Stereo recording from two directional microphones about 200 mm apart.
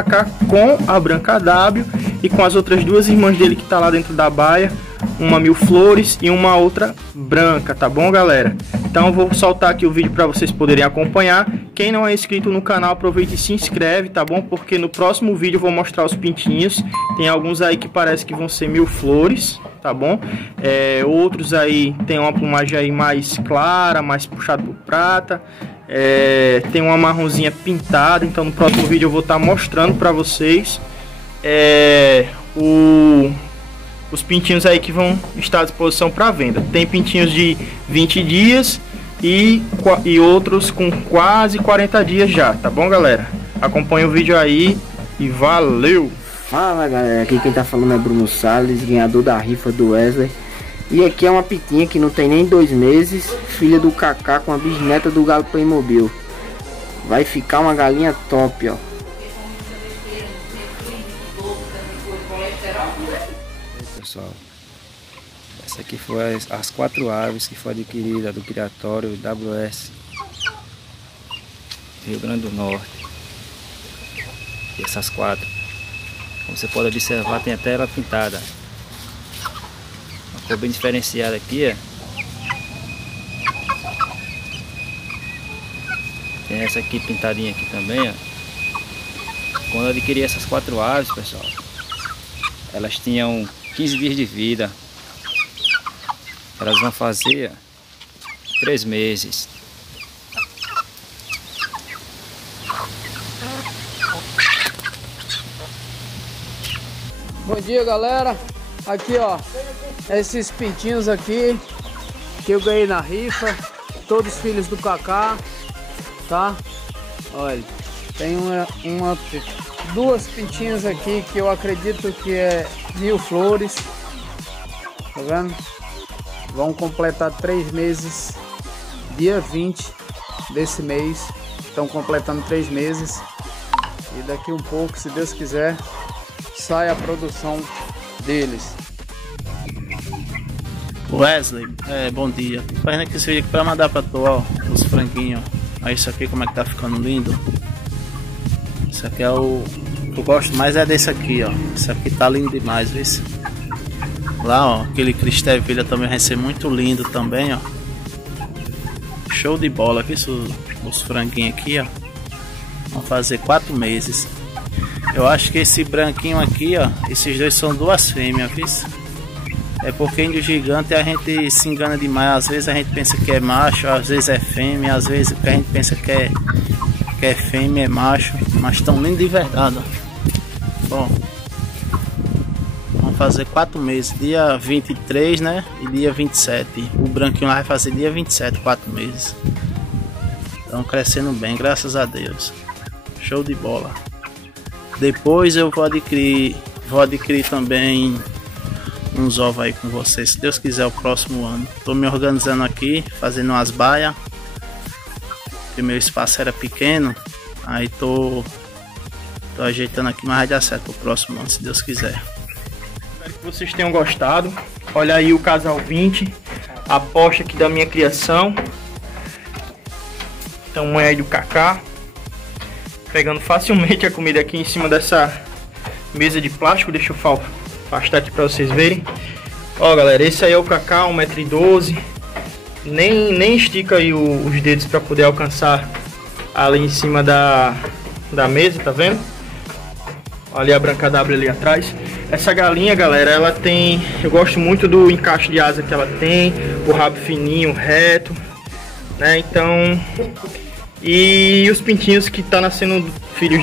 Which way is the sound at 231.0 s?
5° left (ahead or behind).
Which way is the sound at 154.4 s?
Centre (ahead or behind).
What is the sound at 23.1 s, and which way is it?
Speech, 5° left (ahead or behind).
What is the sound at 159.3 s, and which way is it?
Speech, 5° right (ahead or behind).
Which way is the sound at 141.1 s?
5° right (ahead or behind).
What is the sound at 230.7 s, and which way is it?
Speech, 15° left (ahead or behind).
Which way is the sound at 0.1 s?
15° left (ahead or behind).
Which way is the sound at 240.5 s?
5° left (ahead or behind).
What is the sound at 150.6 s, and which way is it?
Speech, 10° right (ahead or behind).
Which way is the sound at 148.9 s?
10° right (ahead or behind).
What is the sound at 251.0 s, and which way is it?
Speech, 5° right (ahead or behind).